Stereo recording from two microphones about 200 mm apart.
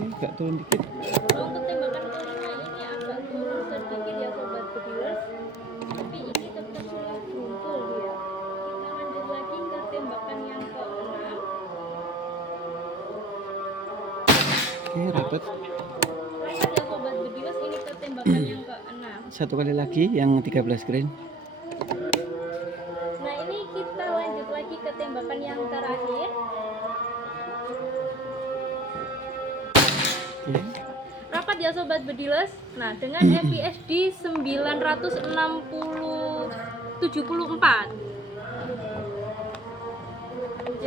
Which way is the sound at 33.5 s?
10° right (ahead or behind).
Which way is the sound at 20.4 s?
40° right (ahead or behind).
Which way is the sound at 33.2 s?
35° right (ahead or behind).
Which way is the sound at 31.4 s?
5° right (ahead or behind).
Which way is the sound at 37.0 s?
5° right (ahead or behind).